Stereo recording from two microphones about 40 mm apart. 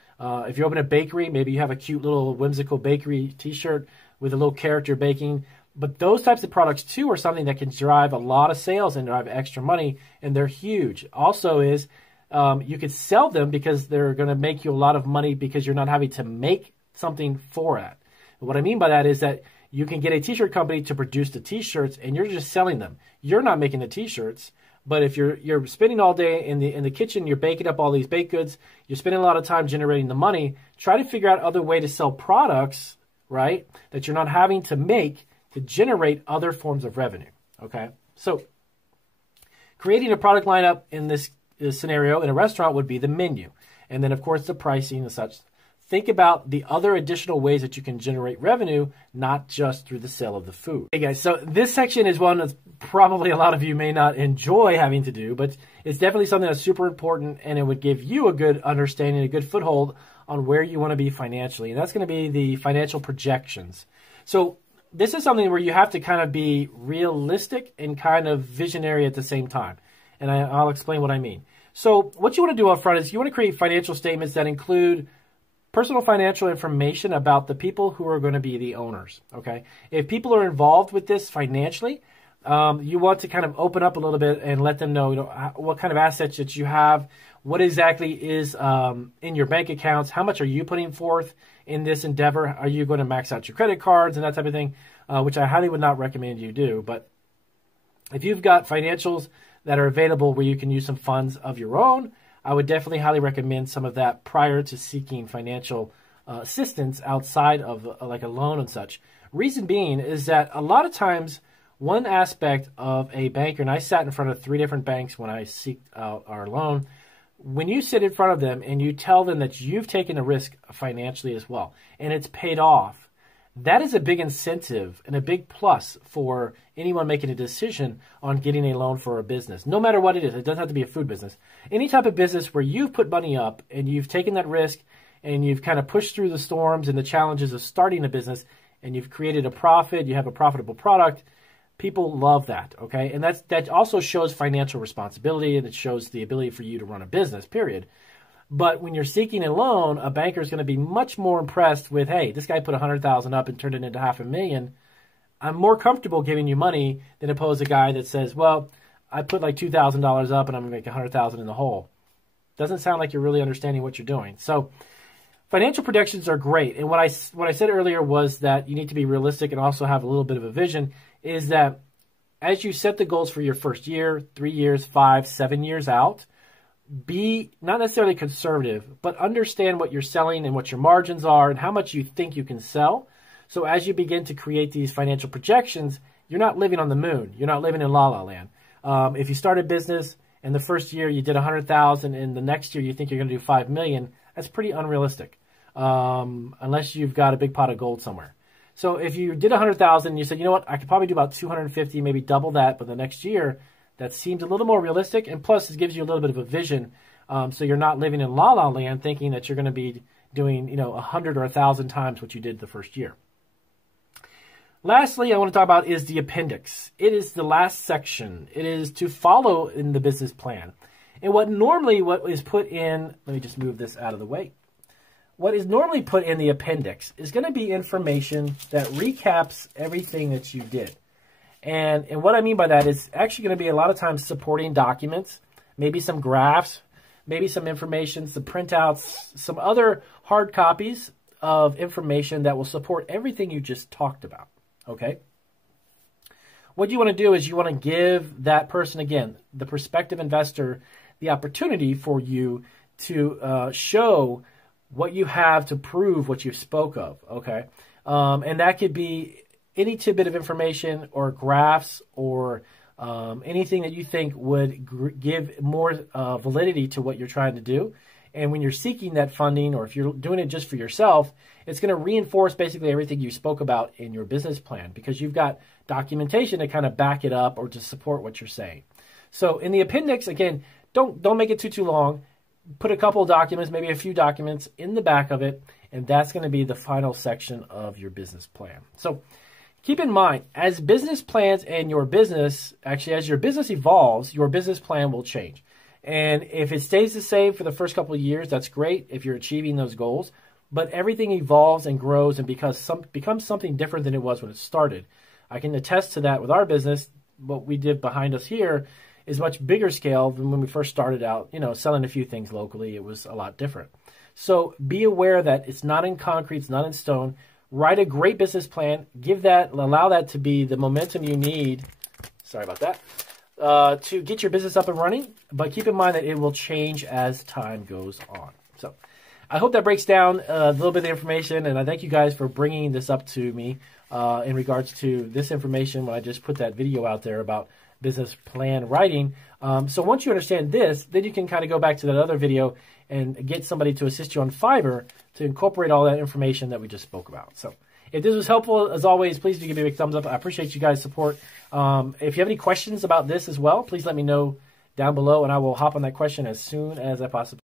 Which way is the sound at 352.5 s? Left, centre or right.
Centre.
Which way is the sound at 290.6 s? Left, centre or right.
Right.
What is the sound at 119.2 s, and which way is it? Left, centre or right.
Speech, right.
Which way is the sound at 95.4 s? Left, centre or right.
Right.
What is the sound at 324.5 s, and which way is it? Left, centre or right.
Speech, right.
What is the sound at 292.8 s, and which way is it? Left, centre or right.
Speech, right.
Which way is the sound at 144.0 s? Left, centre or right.
Centre.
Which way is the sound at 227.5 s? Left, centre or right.
Right.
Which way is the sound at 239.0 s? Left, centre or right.
Right.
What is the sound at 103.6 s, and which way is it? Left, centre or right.
Speech, centre.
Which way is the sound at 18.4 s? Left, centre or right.
Right.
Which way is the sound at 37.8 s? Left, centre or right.
Centre.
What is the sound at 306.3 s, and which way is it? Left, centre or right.
Speech, right.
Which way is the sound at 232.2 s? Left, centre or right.
Right.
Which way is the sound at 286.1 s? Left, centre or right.
Right.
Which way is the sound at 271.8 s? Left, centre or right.
Right.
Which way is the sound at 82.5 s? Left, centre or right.
Right.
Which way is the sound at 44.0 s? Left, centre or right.
Right.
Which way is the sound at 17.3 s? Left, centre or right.
Right.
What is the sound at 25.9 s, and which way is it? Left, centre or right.
Speech, right.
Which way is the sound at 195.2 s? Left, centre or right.
Right.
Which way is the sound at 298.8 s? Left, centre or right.
Centre.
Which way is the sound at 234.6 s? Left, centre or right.
Right.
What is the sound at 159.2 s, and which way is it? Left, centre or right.
Speech, right.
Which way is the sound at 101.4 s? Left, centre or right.
Right.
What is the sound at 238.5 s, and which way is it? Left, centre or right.
Speech, right.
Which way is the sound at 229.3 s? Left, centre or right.
Right.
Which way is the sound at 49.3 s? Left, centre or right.
Right.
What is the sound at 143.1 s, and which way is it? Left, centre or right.
Speech, right.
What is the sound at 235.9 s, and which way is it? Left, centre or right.
Speech, right.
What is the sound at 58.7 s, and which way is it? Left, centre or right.
Speech, right.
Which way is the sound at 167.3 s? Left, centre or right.
Right.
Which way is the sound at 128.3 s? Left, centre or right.
Right.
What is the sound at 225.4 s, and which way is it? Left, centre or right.
Speech, right.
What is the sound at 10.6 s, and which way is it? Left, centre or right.
A man's voice, right.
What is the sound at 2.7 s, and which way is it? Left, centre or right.
A man's voice, right.